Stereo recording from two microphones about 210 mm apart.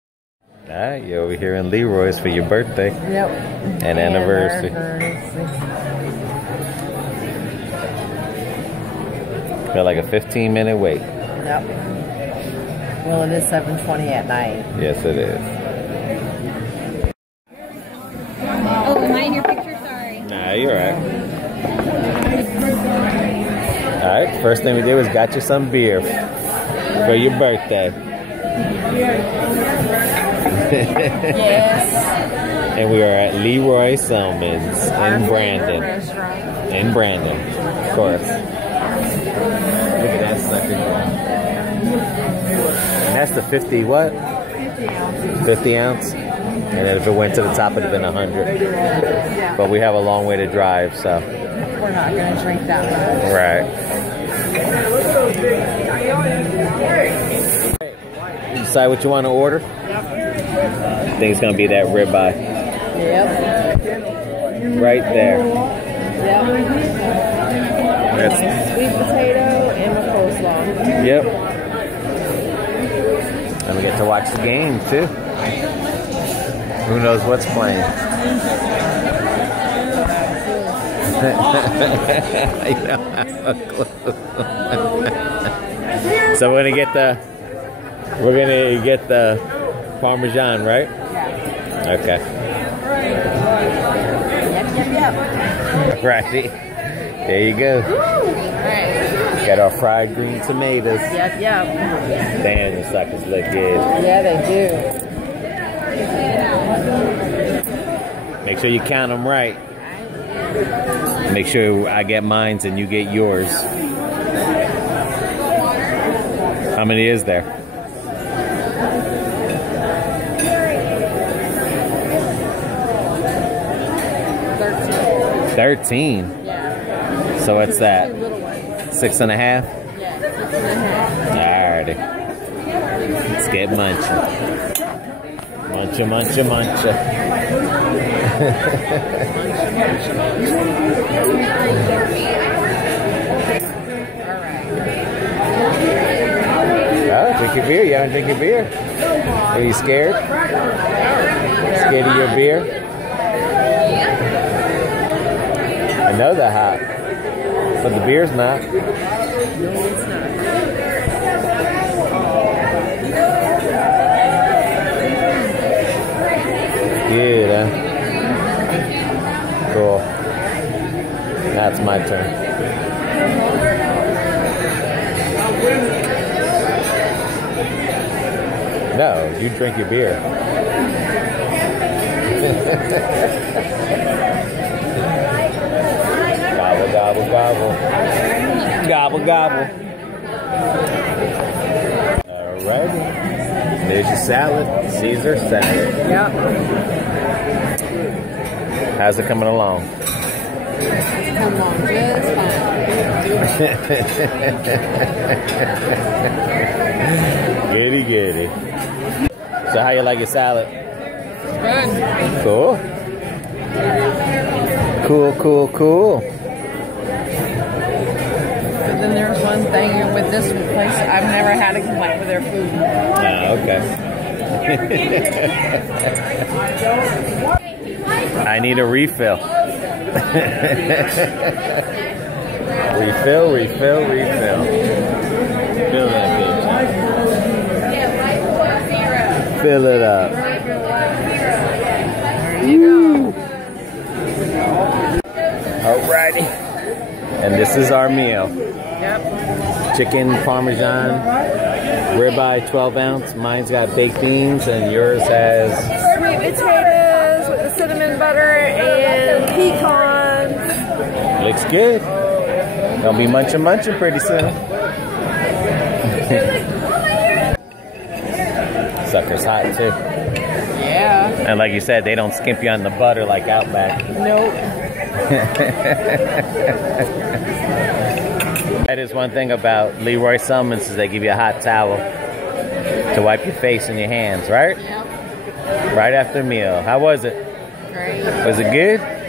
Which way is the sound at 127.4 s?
45° right (ahead or behind).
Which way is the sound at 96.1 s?
10° right (ahead or behind).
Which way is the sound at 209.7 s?
20° right (ahead or behind).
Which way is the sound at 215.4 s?
20° right (ahead or behind).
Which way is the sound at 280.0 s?
10° right (ahead or behind).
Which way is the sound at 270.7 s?
20° right (ahead or behind).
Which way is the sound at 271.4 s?
Centre (ahead or behind).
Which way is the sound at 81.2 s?
15° right (ahead or behind).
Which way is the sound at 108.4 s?
25° right (ahead or behind).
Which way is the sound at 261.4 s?
25° right (ahead or behind).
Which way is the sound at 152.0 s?
65° right (ahead or behind).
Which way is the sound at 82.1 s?
45° right (ahead or behind).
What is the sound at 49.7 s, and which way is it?
Speech, 20° right (ahead or behind).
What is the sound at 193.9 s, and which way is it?
Speech, 15° right (ahead or behind).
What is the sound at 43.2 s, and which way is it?
Speech, 15° right (ahead or behind).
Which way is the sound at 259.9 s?
55° right (ahead or behind).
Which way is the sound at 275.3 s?
15° right (ahead or behind).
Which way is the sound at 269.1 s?
25° right (ahead or behind).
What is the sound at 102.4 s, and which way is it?
Speech, 15° right (ahead or behind).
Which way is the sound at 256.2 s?
50° right (ahead or behind).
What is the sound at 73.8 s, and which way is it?
Speech, 15° right (ahead or behind).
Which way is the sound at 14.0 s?
5° right (ahead or behind).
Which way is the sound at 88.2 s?
30° right (ahead or behind).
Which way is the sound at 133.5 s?
50° right (ahead or behind).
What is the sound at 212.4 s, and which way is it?
Speech, 25° right (ahead or behind).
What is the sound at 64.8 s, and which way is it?
Speech, 10° right (ahead or behind).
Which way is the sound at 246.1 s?
15° right (ahead or behind).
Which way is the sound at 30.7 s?
45° right (ahead or behind).